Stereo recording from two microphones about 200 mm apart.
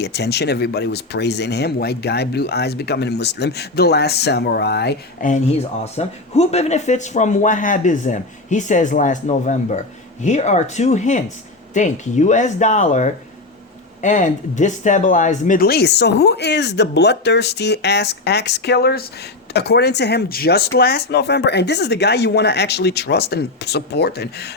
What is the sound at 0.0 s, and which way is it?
Speech, 55° left (ahead or behind).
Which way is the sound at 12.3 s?
35° left (ahead or behind).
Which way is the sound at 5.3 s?
30° left (ahead or behind).